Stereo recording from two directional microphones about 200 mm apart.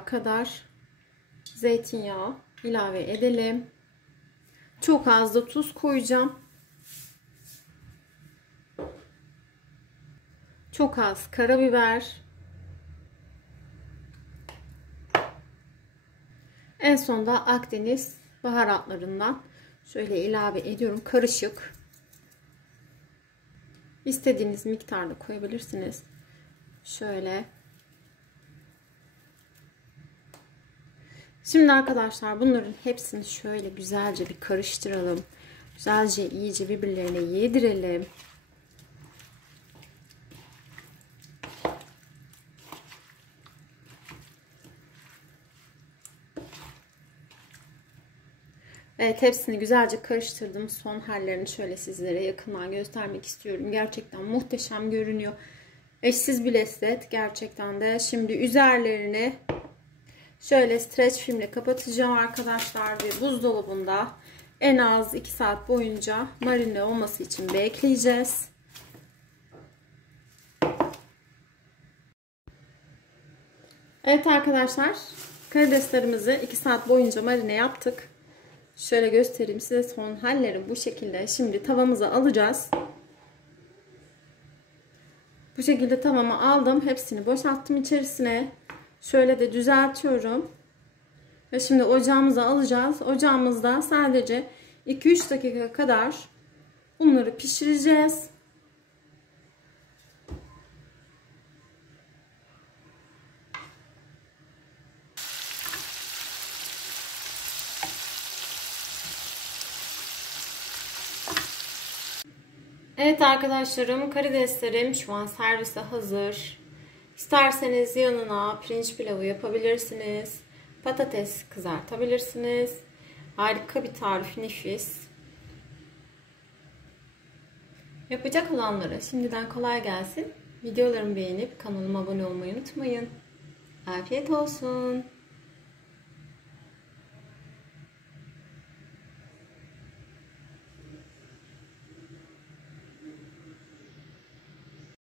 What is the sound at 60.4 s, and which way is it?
A woman's voice, 45° left (ahead or behind).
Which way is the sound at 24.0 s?
55° left (ahead or behind).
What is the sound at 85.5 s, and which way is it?
A woman's voice, 55° left (ahead or behind).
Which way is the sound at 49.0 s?
45° left (ahead or behind).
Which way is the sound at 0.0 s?
50° left (ahead or behind).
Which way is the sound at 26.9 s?
55° left (ahead or behind).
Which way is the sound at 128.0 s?
5° right (ahead or behind).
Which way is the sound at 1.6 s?
50° left (ahead or behind).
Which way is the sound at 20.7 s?
50° left (ahead or behind).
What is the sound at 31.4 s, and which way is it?
A woman's voice, 55° left (ahead or behind).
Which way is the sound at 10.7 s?
50° left (ahead or behind).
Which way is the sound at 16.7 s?
50° left (ahead or behind).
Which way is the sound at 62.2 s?
50° left (ahead or behind).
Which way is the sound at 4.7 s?
50° left (ahead or behind).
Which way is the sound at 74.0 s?
30° left (ahead or behind).